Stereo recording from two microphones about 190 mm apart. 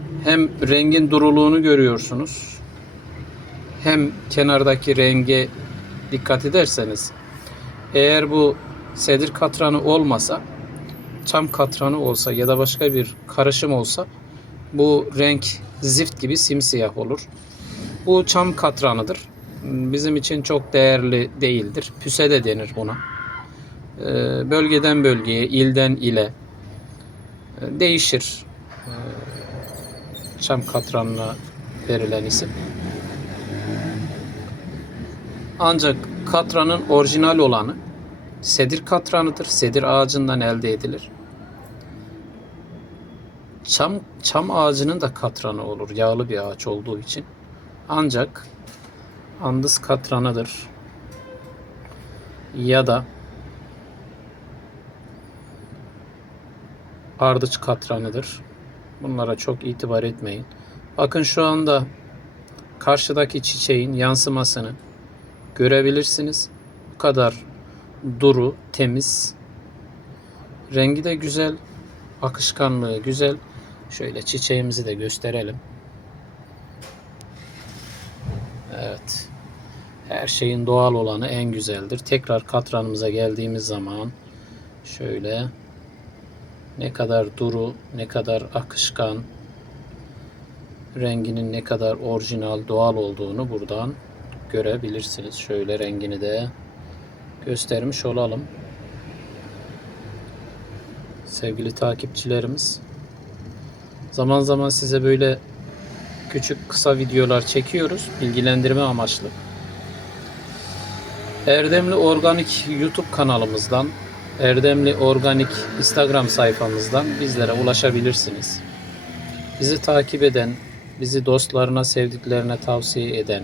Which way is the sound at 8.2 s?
15° right (ahead or behind).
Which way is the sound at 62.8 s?
15° right (ahead or behind).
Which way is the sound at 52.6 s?
10° right (ahead or behind).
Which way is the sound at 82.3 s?
15° right (ahead or behind).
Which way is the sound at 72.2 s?
15° right (ahead or behind).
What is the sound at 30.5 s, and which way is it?
A man's voice, 15° right (ahead or behind).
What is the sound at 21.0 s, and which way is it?
Speech, 15° right (ahead or behind).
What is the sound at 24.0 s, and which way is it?
Speech, 20° right (ahead or behind).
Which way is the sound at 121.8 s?
65° right (ahead or behind).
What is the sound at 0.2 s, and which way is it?
Speech, 20° right (ahead or behind).